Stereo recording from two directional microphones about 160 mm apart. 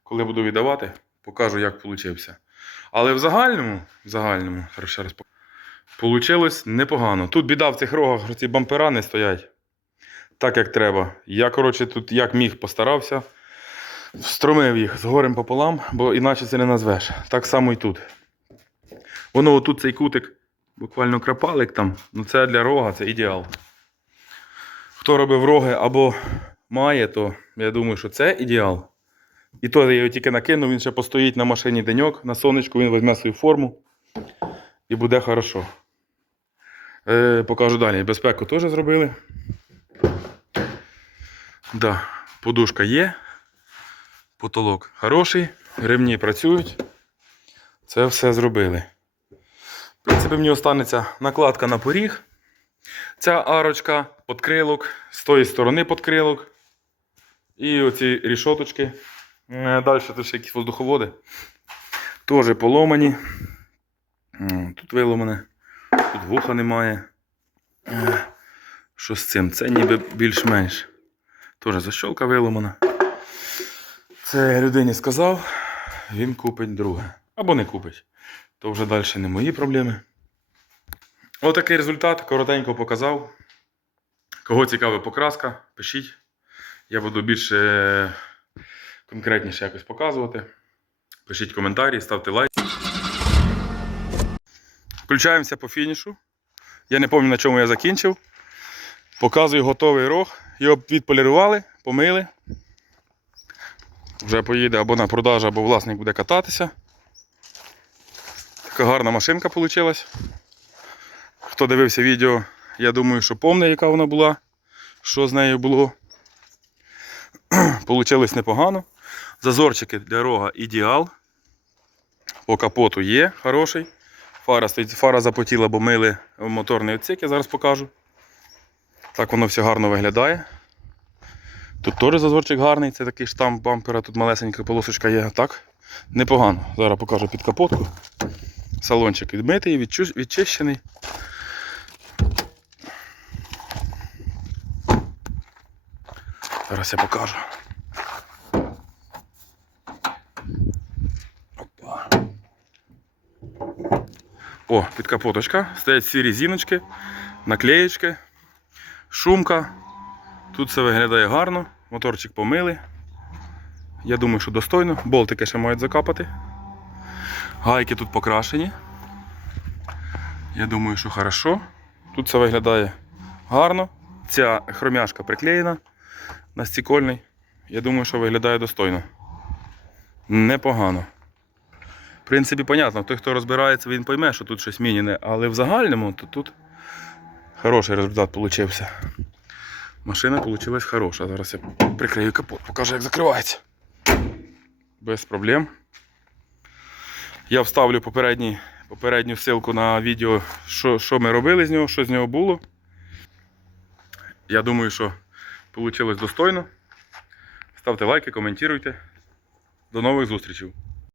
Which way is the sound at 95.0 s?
15° right (ahead or behind).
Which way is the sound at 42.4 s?
30° right (ahead or behind).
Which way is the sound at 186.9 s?
15° right (ahead or behind).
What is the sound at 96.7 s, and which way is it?
Speech, 15° right (ahead or behind).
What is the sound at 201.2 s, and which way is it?
Speech, 10° right (ahead or behind).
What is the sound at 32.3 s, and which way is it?
Speech, 55° right (ahead or behind).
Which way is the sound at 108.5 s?
5° right (ahead or behind).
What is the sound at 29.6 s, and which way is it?
Speech, 15° right (ahead or behind).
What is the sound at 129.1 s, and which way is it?
Speech, 10° right (ahead or behind).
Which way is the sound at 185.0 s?
20° left (ahead or behind).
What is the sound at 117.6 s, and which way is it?
Throat clearing, 20° right (ahead or behind).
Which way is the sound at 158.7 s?
10° right (ahead or behind).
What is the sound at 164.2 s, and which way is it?
Speech, centre (ahead or behind).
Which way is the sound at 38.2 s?
90° right.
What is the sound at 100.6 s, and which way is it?
Speech, 30° right (ahead or behind).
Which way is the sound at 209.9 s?
5° right (ahead or behind).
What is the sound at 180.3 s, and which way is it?
Speech, 10° right (ahead or behind).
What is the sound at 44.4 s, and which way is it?
Speech, 15° left (ahead or behind).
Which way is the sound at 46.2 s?
25° right (ahead or behind).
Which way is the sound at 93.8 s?
Centre (ahead or behind).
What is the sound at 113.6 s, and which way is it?
Speech, 55° right (ahead or behind).